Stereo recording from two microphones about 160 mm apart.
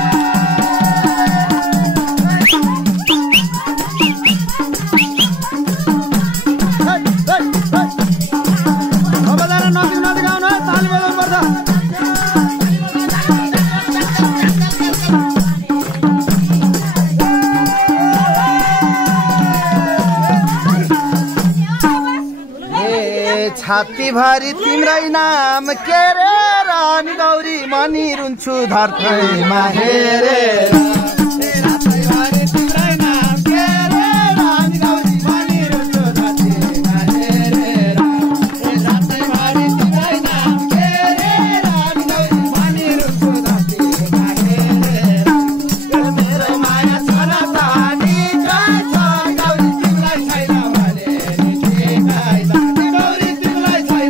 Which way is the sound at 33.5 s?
60° right (ahead or behind).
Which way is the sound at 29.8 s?
5° right (ahead or behind).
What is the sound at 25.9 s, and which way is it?
Speech, 10° left (ahead or behind).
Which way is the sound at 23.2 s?
5° right (ahead or behind).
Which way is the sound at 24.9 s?
10° right (ahead or behind).